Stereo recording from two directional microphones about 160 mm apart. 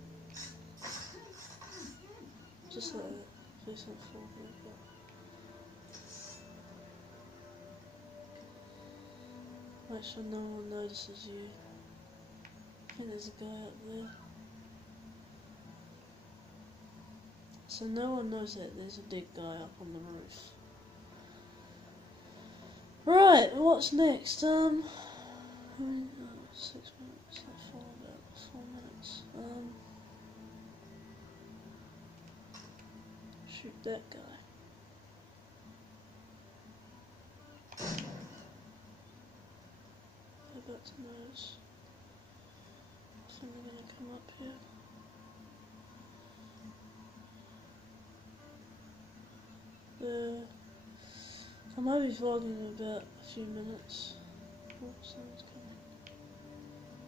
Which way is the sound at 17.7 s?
30° right (ahead or behind).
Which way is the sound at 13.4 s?
25° right (ahead or behind).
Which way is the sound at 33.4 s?
30° right (ahead or behind).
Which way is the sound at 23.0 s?
30° right (ahead or behind).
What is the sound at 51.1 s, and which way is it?
Speech, 30° right (ahead or behind).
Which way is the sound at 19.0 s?
30° right (ahead or behind).